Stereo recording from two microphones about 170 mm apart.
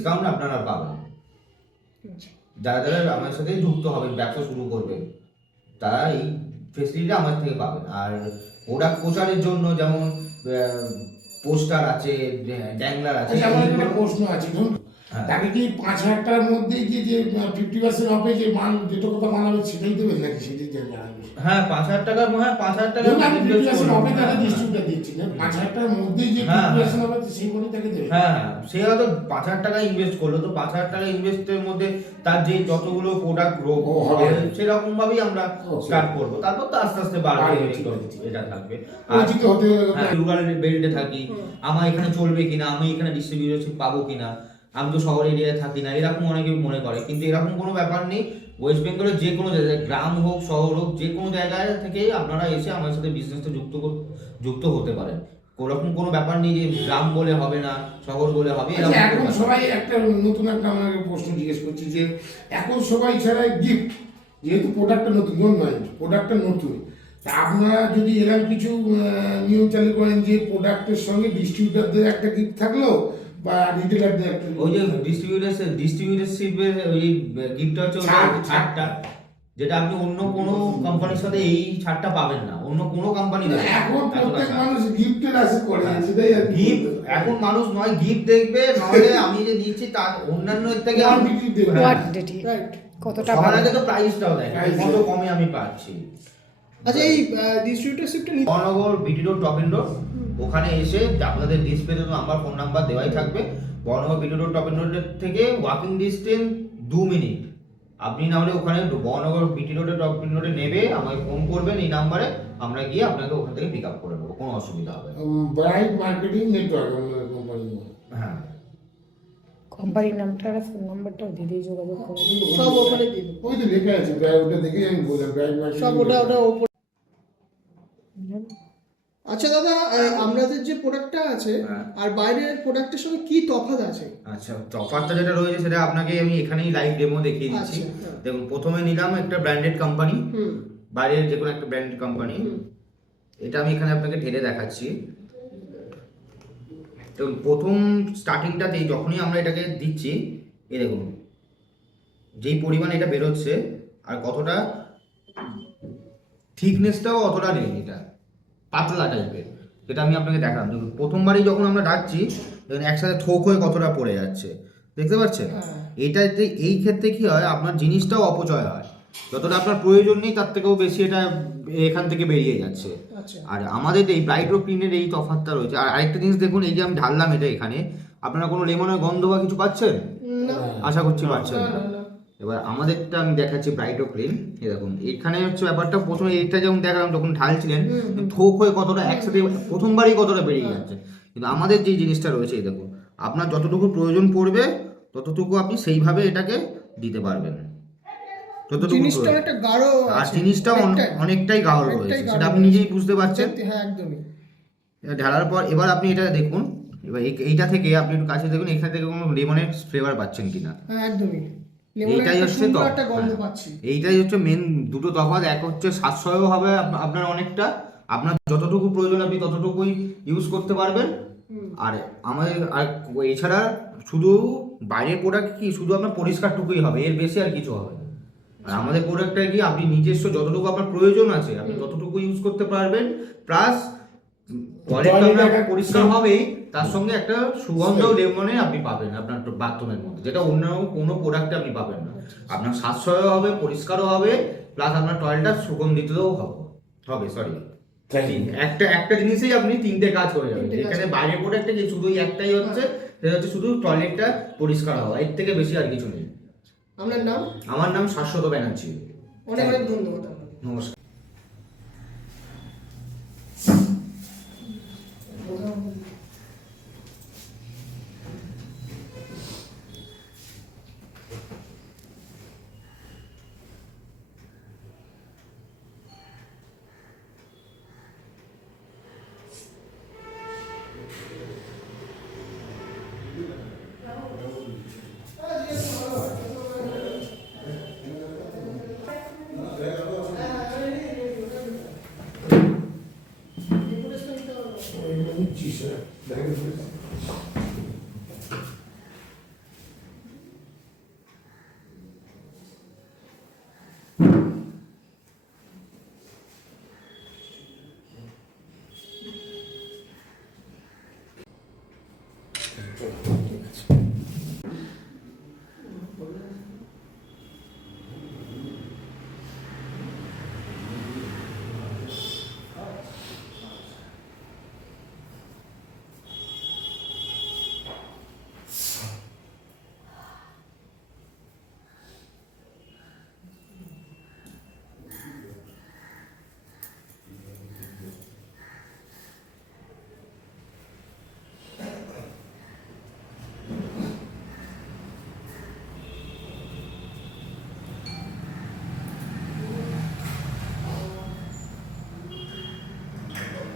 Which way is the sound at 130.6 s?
90° right.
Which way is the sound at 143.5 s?
Centre (ahead or behind).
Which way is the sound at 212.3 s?
5° right (ahead or behind).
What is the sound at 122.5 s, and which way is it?
Speech, 55° right (ahead or behind).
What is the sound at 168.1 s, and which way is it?
A man's voice, 20° right (ahead or behind).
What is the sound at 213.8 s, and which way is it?
A man's voice, 5° right (ahead or behind).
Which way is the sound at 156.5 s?
Centre (ahead or behind).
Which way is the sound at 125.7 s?
55° right (ahead or behind).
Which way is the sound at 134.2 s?
Centre (ahead or behind).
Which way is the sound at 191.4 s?
5° right (ahead or behind).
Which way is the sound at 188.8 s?
15° right (ahead or behind).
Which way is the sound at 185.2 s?
5° right (ahead or behind).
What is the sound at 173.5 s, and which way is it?
A man's voice, 5° right (ahead or behind).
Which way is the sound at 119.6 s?
Centre (ahead or behind).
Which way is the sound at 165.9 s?
20° right (ahead or behind).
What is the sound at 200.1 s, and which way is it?
Speech, centre (ahead or behind).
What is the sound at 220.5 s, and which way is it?
A man's voice, 15° right (ahead or behind).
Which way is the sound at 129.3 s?
65° right (ahead or behind).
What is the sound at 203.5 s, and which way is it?
Speech, 90° right.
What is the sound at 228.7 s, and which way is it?
A man's voice, 10° right (ahead or behind).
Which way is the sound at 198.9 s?
70° right (ahead or behind).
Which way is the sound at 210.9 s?
90° right.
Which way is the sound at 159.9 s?
5° right (ahead or behind).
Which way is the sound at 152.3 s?
5° right (ahead or behind).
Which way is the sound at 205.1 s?
Centre (ahead or behind).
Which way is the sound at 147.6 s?
Centre (ahead or behind).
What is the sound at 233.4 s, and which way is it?
Speech, 5° right (ahead or behind).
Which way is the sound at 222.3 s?
15° right (ahead or behind).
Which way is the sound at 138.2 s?
5° right (ahead or behind).